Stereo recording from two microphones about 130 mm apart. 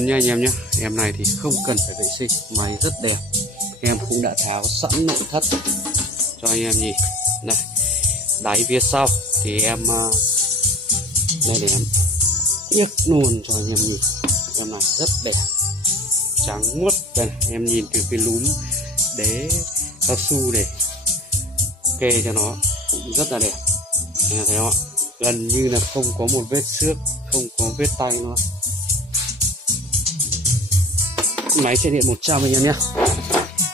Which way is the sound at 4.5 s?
45° right (ahead or behind).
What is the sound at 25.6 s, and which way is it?
Speech, 25° right (ahead or behind).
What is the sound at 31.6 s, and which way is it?
Speech, 70° right (ahead or behind).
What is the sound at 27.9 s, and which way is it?
Speech, 30° right (ahead or behind).